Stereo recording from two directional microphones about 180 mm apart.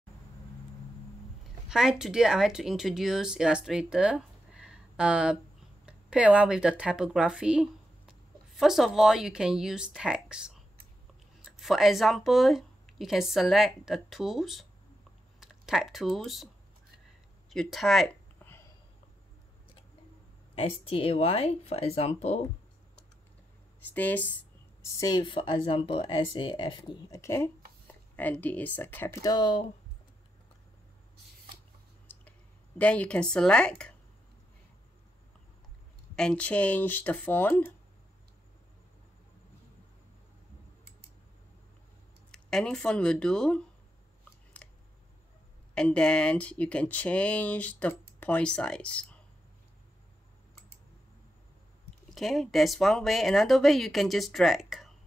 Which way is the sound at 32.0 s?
10° left (ahead or behind).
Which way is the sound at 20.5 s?
30° left (ahead or behind).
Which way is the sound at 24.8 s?
20° left (ahead or behind).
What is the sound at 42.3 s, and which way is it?
Speech, 5° left (ahead or behind).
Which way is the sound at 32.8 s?
5° left (ahead or behind).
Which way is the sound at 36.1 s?
5° left (ahead or behind).